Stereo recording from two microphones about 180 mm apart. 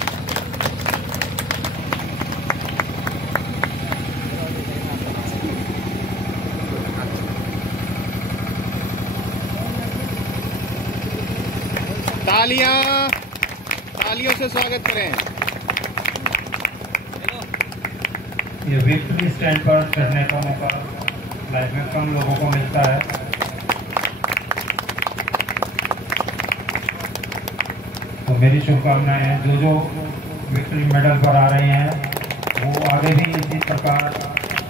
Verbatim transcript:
तालियां तालियों से स्वागत करें। ये विक्ट्री स्टैंड पर चढ़ने का मौका लाइफ में कम लोगों को मिलता है। तो मेरी शुभकामनाएं हैं, जो जो विक्ट्री मेडल पर आ रहे हैं वो आगे भी इसी प्रकार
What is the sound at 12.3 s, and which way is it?
Run, 60° left (ahead or behind).